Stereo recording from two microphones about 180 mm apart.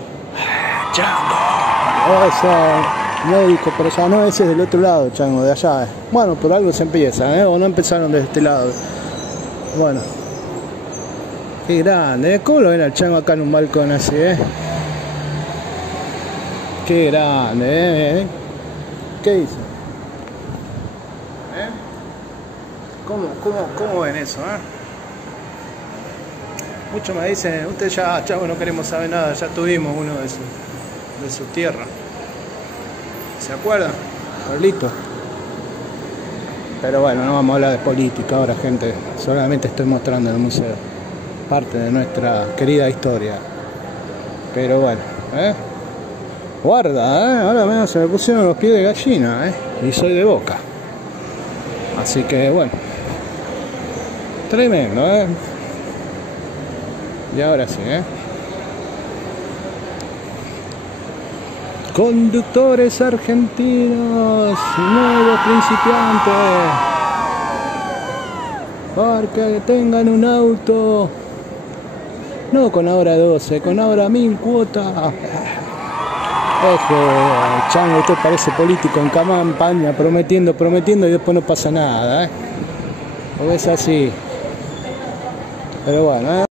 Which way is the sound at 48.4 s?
35° left (ahead or behind).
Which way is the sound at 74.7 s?
60° left (ahead or behind).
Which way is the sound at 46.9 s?
30° left (ahead or behind).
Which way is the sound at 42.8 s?
90° left.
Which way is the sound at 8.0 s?
90° left.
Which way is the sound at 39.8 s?
65° left (ahead or behind).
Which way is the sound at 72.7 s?
35° left (ahead or behind).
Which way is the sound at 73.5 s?
35° left (ahead or behind).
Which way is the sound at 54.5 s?
60° left (ahead or behind).